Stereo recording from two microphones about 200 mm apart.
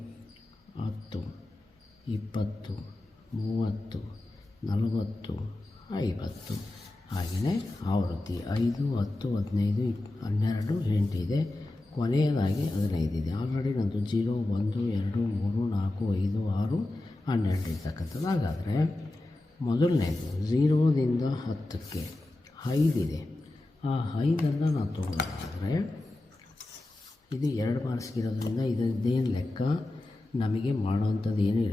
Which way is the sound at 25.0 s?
30° left (ahead or behind).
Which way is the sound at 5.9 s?
20° left (ahead or behind).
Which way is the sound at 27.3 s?
15° left (ahead or behind).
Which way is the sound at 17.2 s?
20° left (ahead or behind).